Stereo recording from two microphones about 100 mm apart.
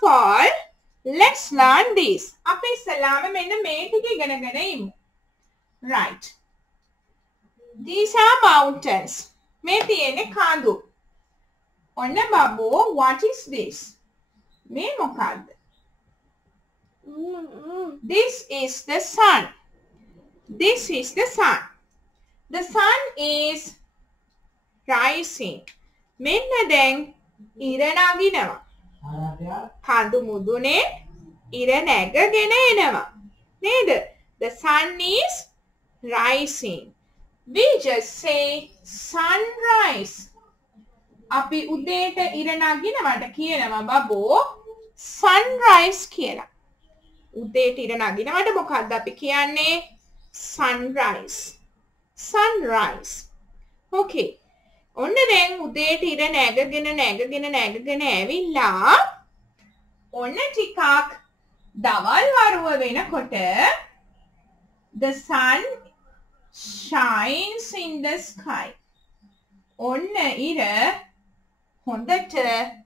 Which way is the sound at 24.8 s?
Centre (ahead or behind).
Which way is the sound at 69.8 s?
Centre (ahead or behind).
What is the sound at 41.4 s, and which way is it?
Speech, centre (ahead or behind).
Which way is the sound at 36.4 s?
Centre (ahead or behind).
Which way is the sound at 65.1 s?
Centre (ahead or behind).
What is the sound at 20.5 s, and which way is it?
A woman's voice, centre (ahead or behind).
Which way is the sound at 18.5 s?
Centre (ahead or behind).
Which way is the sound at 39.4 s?
5° left (ahead or behind).